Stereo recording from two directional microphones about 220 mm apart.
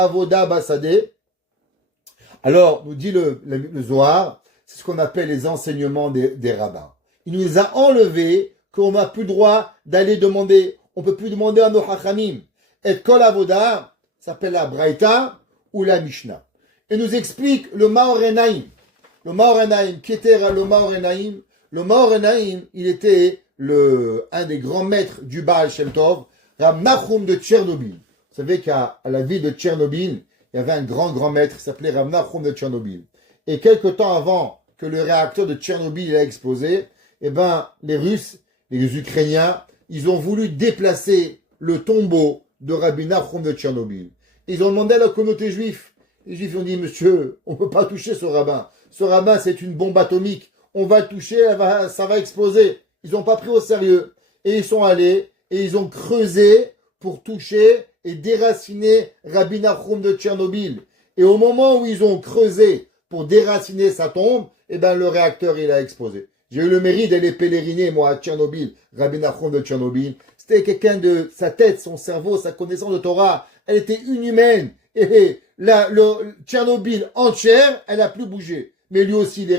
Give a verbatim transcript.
Avoda Basadeh. Alors, nous dit le, le, le Zohar, c'est ce qu'on appelle les enseignements des, des rabbins. Il nous les a enlevés, qu'on n'a plus le droit d'aller demander. On ne peut plus demander à nos hachamim. Et kol avoda s'appelle la Braïta ou la Mishnah. Et nous explique le Maor Enaim. Le Maor Enaim, qui était le Maor Enaim? Le Maor Enaim, il était le, un des grands maîtres du Baal Shem Tov, Rav Nachum de Tchernobyl. Vous savez qu'à à la ville de Tchernobyl, il y avait un grand, grand maître qui s'appelait Rav Nachum de Tchernobyl. Et quelque temps avant que le réacteur de Tchernobyl a explosé, eh ben, les Russes, les Ukrainiens, ils ont voulu déplacer le tombeau de Rabbi Nachum de Tchernobyl. Ils ont demandé à la communauté juive. Les Juifs ont dit, monsieur, on ne peut pas toucher ce rabbin. Ce rabbin, c'est une bombe atomique. On va le toucher, elle va, ça va exploser. Ils n'ont pas pris au sérieux. Et ils sont allés et ils ont creusé pour toucher et déraciner Rabbi Nachum de Tchernobyl. Et au moment où ils ont creusé pour déraciner sa tombe, eh ben, le réacteur, il a explosé. J'ai eu le mérite d'aller pèleriner, moi, à Tchernobyl, Rabbi Nachum de Tchernobyl. C'était quelqu'un de sa tête, son cerveau, sa connaissance de Torah. Elle était inhumaine. Et la, le, Tchernobyl entière, elle a plus bougé. Mais lui aussi, il est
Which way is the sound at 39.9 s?
40° right (ahead or behind).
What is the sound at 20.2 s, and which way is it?
Speech, 40° right (ahead or behind).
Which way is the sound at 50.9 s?
40° right (ahead or behind).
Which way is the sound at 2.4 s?
35° right (ahead or behind).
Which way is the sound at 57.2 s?
35° right (ahead or behind).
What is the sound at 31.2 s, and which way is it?
Speech, 40° right (ahead or behind).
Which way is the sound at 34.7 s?
40° right (ahead or behind).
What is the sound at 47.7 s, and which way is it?
Speech, 40° right (ahead or behind).